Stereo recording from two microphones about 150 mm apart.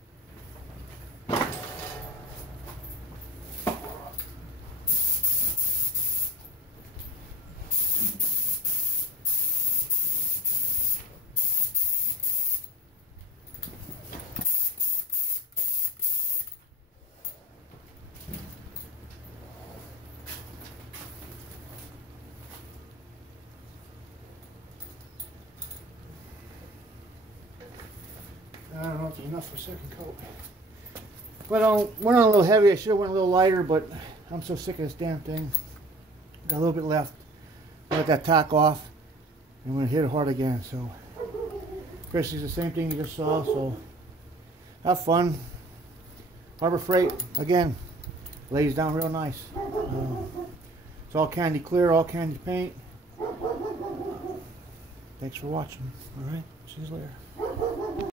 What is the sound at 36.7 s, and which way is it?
Speech, 25° right (ahead or behind).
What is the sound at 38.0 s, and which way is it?
Speech, 30° right (ahead or behind).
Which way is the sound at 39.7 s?
30° right (ahead or behind).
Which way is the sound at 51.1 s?
20° right (ahead or behind).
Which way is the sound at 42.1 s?
20° right (ahead or behind).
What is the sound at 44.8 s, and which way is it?
Speech, 25° right (ahead or behind).